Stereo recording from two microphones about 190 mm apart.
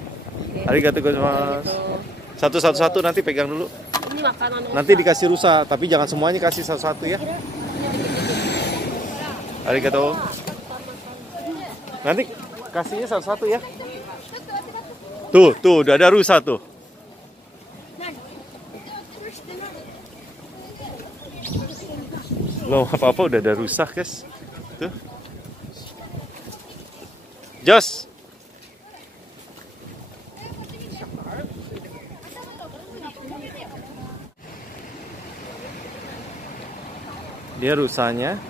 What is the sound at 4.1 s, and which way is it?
Speech, 65° right (ahead or behind).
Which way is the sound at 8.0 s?
60° left (ahead or behind).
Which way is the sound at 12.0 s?
10° right (ahead or behind).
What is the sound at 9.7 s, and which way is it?
Speech, 5° right (ahead or behind).